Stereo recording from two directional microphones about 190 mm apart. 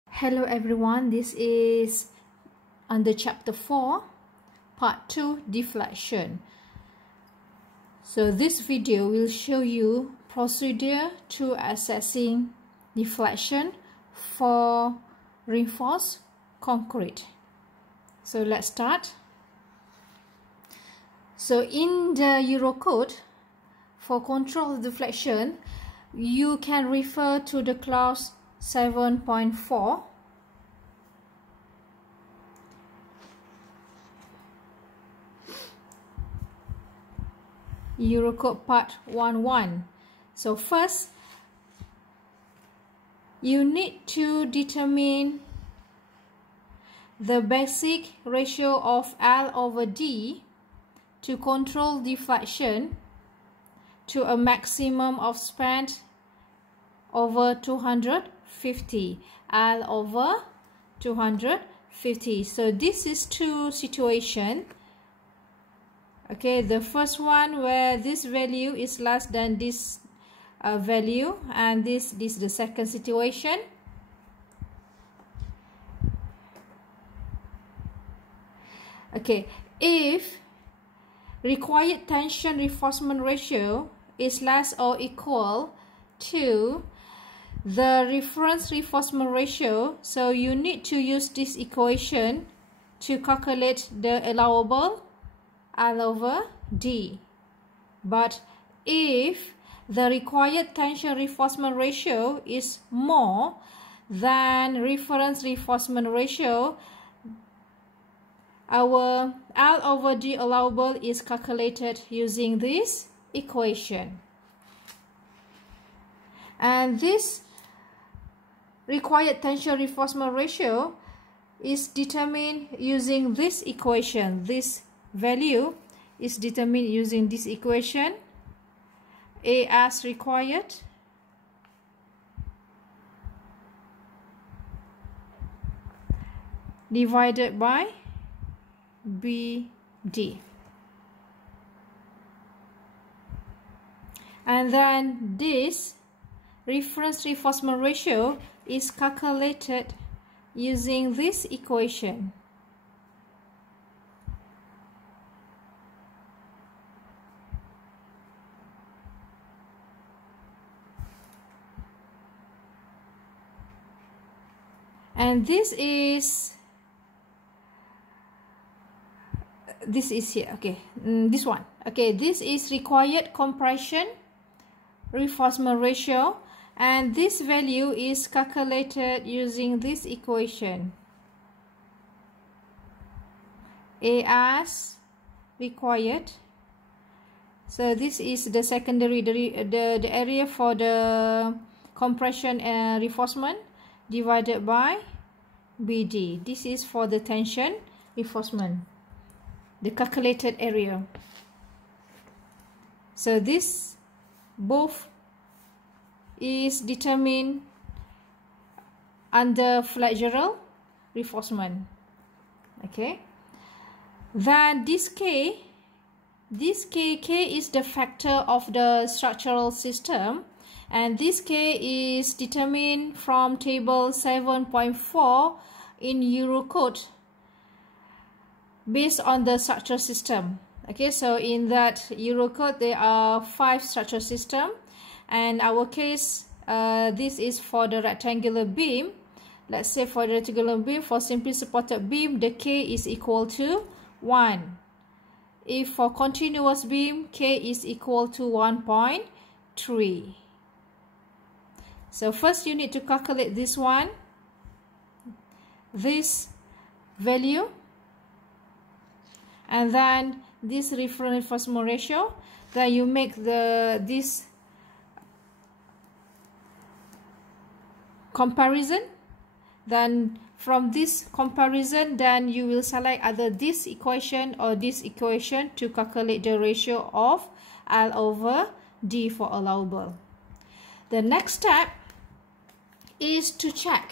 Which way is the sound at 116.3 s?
25° left (ahead or behind).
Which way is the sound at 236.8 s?
30° left (ahead or behind).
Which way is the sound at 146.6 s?
30° left (ahead or behind).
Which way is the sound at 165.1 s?
30° left (ahead or behind).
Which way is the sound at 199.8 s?
35° left (ahead or behind).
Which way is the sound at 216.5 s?
30° left (ahead or behind).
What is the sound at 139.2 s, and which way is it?
Speech, 40° left (ahead or behind).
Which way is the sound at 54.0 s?
30° left (ahead or behind).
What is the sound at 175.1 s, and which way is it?
A woman's voice, 30° left (ahead or behind).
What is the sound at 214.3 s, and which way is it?
A woman's voice, 30° left (ahead or behind).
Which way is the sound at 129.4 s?
35° left (ahead or behind).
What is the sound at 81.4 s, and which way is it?
Speech, 30° left (ahead or behind).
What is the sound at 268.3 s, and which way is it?
A woman's voice, 30° left (ahead or behind).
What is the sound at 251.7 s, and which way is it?
A woman's voice, 30° left (ahead or behind).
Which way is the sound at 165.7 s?
30° left (ahead or behind).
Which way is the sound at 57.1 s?
30° left (ahead or behind).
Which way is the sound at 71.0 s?
30° left (ahead or behind).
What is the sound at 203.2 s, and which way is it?
A woman's voice, 30° left (ahead or behind).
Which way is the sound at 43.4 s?
25° left (ahead or behind).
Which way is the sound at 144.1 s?
30° left (ahead or behind).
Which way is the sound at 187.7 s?
30° left (ahead or behind).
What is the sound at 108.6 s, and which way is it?
Speech, 30° left (ahead or behind).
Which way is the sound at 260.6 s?
30° left (ahead or behind).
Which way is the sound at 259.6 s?
30° left (ahead or behind).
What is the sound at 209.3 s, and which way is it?
A woman's voice, 30° left (ahead or behind).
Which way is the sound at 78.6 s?
25° left (ahead or behind).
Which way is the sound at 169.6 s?
30° left (ahead or behind).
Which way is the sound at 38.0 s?
30° left (ahead or behind).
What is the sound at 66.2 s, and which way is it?
Speech, 30° left (ahead or behind).